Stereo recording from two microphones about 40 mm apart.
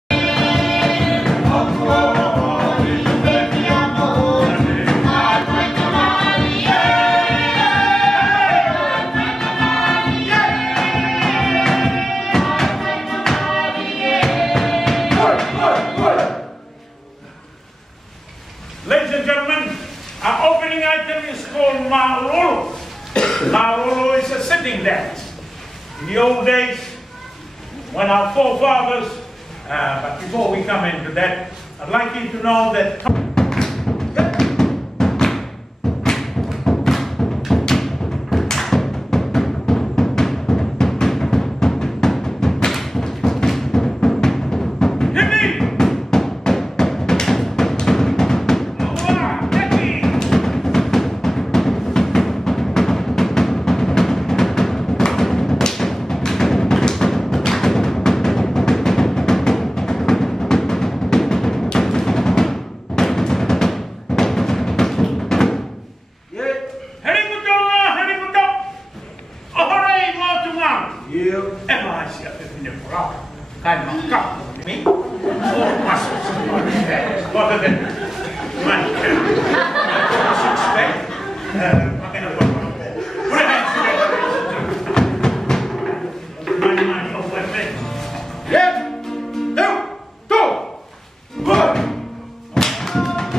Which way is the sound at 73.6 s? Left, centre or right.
Centre.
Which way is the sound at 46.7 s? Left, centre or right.
Centre.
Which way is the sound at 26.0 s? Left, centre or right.
Centre.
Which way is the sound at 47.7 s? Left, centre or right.
Centre.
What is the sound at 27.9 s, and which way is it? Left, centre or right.
A man's voice, centre.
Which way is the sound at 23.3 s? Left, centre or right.
Centre.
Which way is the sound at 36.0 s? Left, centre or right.
Centre.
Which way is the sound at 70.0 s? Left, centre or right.
Centre.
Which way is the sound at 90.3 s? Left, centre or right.
Centre.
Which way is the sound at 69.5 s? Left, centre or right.
Centre.